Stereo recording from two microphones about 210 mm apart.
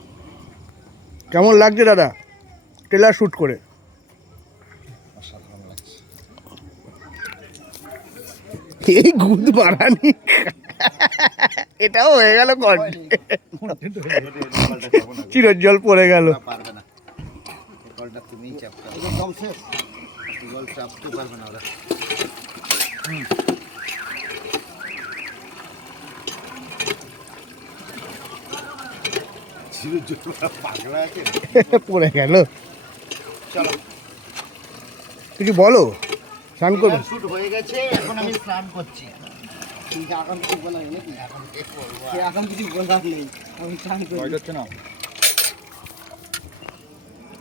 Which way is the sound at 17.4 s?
20° right (ahead or behind).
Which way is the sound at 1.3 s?
20° right (ahead or behind).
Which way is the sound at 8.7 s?
20° right (ahead or behind).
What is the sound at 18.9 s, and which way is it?
Speech, 15° right (ahead or behind).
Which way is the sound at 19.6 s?
15° right (ahead or behind).